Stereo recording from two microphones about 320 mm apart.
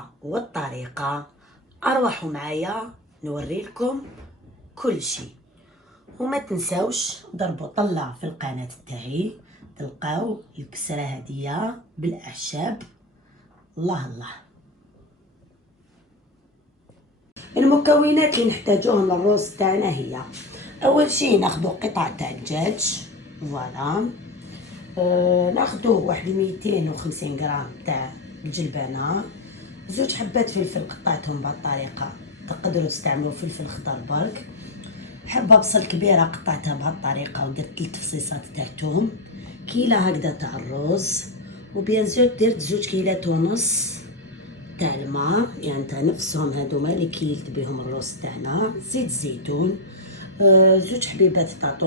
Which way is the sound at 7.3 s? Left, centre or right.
Right.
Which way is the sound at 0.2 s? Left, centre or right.
Centre.